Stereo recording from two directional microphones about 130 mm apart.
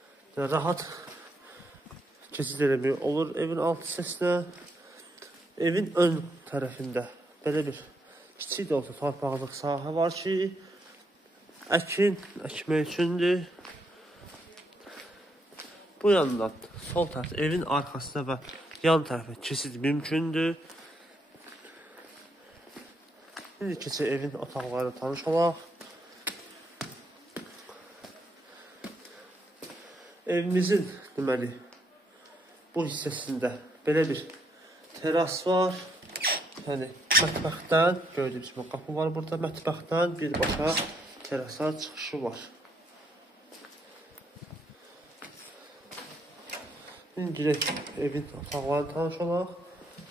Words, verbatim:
rahat keçid eləmək olur evin alt hissəsinə. Evin ön tərəfində belə bir kiçik də olsa torpaqlıq sahə var ki, əkin, əkmək üçündür. Bu yandan sol tərəf evin arxasına və yan tərəfə keçid mümkündür. İndi keçək evin otaqlarına tanış olaq. Evimizin deməli bu hissəsində belə bir teras var. Yəni mətbəxdən gördüyünüz kimi qapı var burada. Mətbəxdən birbaşa terasa çıxışı var. İndi evin otaqlarına tanış olaq.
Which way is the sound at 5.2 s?
25° right (ahead or behind).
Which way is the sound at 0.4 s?
15° right (ahead or behind).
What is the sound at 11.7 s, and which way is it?
A man's voice, 20° right (ahead or behind).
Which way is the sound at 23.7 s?
25° right (ahead or behind).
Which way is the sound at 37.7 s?
15° right (ahead or behind).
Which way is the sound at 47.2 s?
20° right (ahead or behind).